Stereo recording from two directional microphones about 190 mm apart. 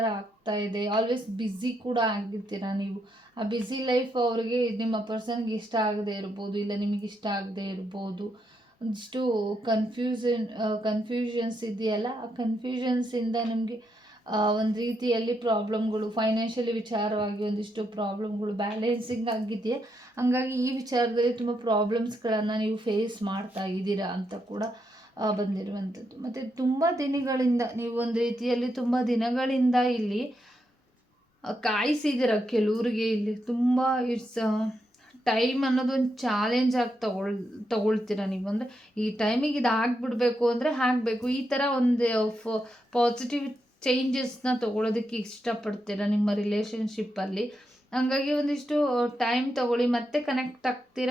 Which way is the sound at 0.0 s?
25° right (ahead or behind).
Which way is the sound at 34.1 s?
Centre (ahead or behind).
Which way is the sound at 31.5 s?
Centre (ahead or behind).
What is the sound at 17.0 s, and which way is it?
A woman's voice, 25° right (ahead or behind).